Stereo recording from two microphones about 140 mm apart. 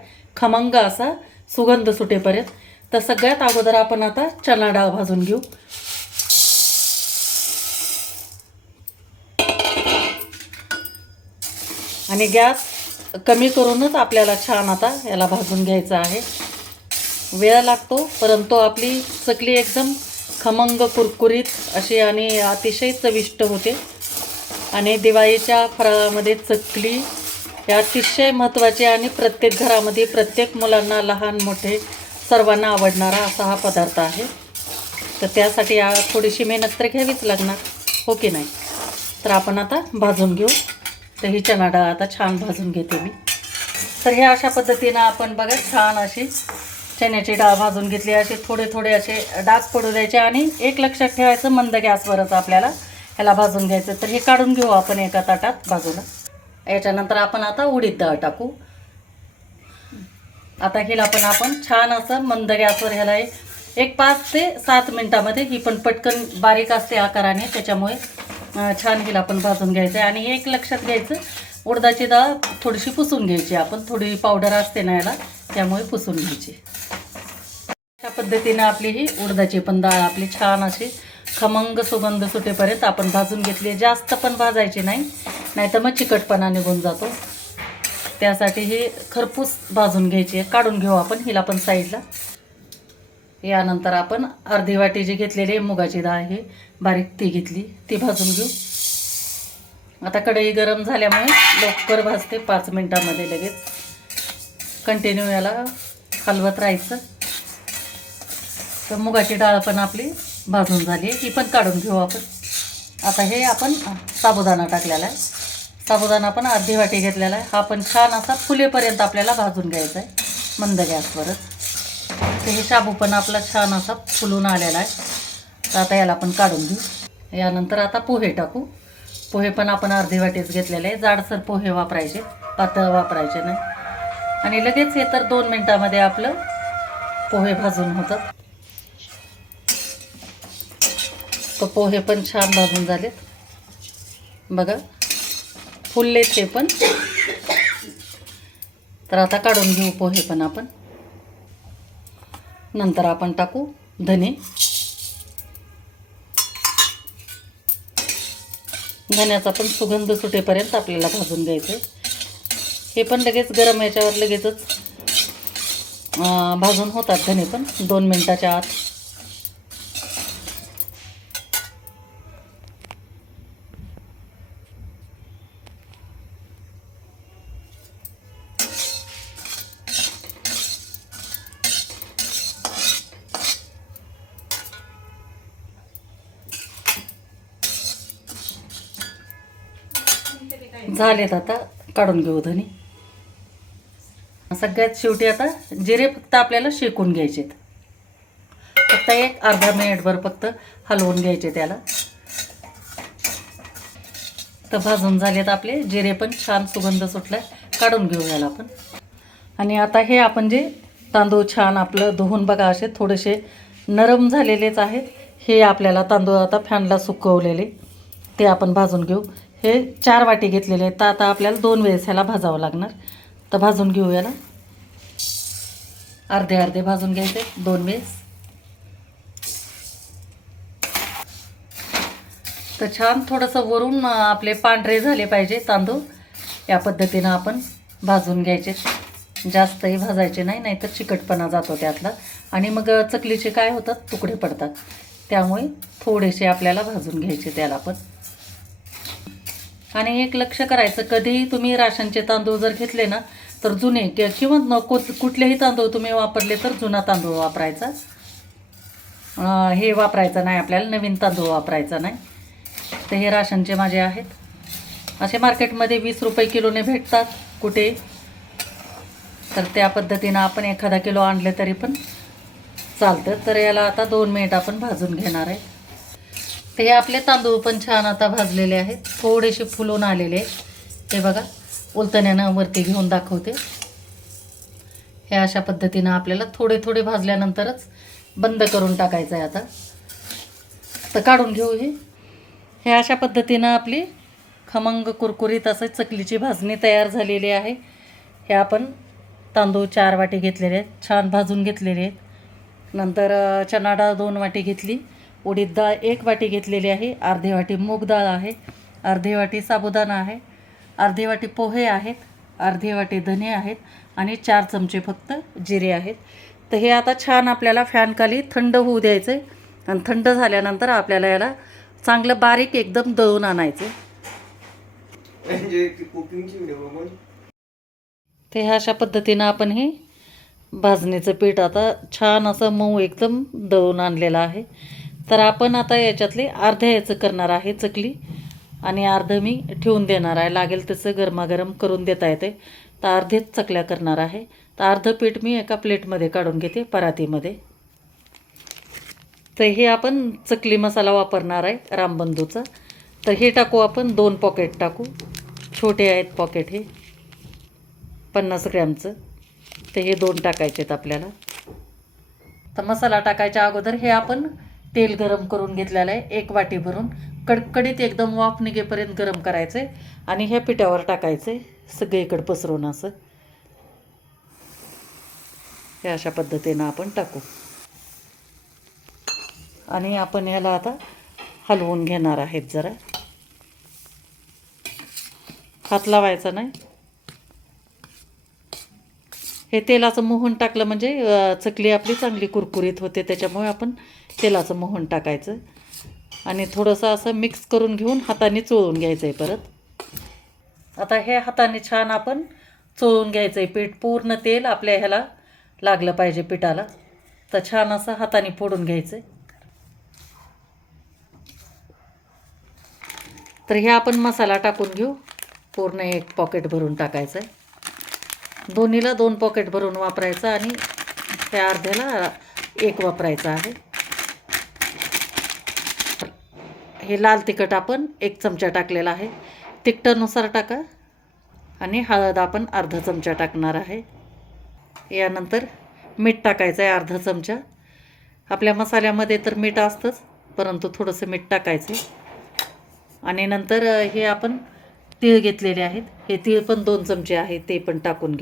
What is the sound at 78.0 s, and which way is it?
Speech, 5° left (ahead or behind).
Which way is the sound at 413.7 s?
Centre (ahead or behind).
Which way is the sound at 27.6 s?
5° left (ahead or behind).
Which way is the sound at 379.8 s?
20° left (ahead or behind).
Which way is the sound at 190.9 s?
10° left (ahead or behind).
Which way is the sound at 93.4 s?
Centre (ahead or behind).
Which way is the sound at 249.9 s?
5° left (ahead or behind).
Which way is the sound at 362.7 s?
Centre (ahead or behind).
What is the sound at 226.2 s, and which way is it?
Speech, 5° left (ahead or behind).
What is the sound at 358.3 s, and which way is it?
A woman's voice, 10° left (ahead or behind).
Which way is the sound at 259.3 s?
5° left (ahead or behind).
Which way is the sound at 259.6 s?
5° left (ahead or behind).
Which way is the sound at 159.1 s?
Centre (ahead or behind).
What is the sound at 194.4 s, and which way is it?
Speech, 5° left (ahead or behind).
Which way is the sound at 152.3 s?
5° left (ahead or behind).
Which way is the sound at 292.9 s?
5° right (ahead or behind).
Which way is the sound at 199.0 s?
5° left (ahead or behind).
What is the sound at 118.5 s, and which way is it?
Speech, centre (ahead or behind).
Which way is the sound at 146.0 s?
Centre (ahead or behind).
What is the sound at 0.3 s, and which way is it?
Speech, 5° left (ahead or behind).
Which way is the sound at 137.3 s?
5° left (ahead or behind).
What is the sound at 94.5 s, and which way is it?
Cutlery, 5° left (ahead or behind).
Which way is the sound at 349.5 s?
10° left (ahead or behind).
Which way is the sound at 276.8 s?
10° left (ahead or behind).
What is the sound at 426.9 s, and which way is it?
A woman's voice, centre (ahead or behind).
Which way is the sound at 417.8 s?
20° right (ahead or behind).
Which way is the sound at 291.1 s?
Centre (ahead or behind).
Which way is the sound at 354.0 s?
10° left (ahead or behind).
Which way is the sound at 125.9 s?
10° left (ahead or behind).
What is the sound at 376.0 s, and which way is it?
A woman's voice, centre (ahead or behind).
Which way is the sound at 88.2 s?
5° left (ahead or behind).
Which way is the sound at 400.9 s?
10° left (ahead or behind).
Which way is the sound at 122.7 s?
Centre (ahead or behind).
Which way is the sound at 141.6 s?
Centre (ahead or behind).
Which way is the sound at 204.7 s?
5° left (ahead or behind).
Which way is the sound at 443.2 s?
5° left (ahead or behind).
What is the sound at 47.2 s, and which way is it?
A woman's voice, centre (ahead or behind).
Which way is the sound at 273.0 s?
5° left (ahead or behind).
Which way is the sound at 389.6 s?
Centre (ahead or behind).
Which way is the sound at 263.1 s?
5° left (ahead or behind).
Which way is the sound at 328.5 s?
5° left (ahead or behind).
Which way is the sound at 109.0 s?
5° left (ahead or behind).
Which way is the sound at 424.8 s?
10° right (ahead or behind).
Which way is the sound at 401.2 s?
10° left (ahead or behind).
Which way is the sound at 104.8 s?
5° left (ahead or behind).